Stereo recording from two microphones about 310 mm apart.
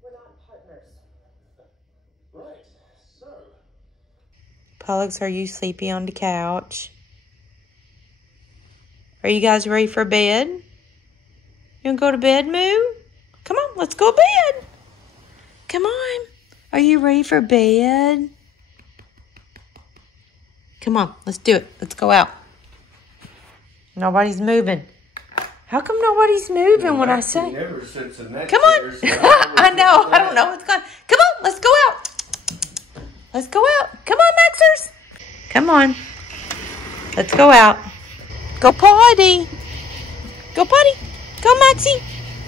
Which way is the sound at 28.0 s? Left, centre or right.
Centre.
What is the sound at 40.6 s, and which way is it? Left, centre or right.
A woman's voice, centre.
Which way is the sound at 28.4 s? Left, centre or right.
Centre.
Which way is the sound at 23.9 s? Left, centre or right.
Centre.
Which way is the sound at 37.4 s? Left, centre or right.
Centre.